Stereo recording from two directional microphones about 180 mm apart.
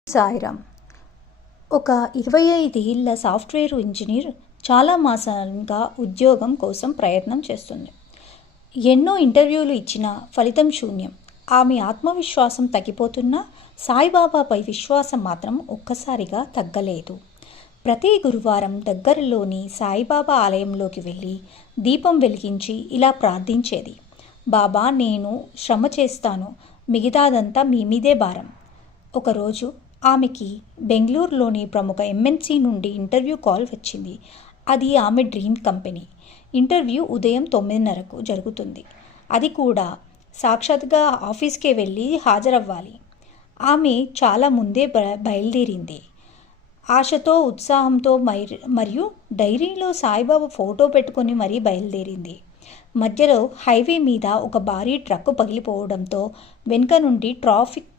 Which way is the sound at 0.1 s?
15° left (ahead or behind).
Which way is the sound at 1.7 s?
15° left (ahead or behind).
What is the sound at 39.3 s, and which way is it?
A woman's voice, 40° left (ahead or behind).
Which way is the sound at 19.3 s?
35° left (ahead or behind).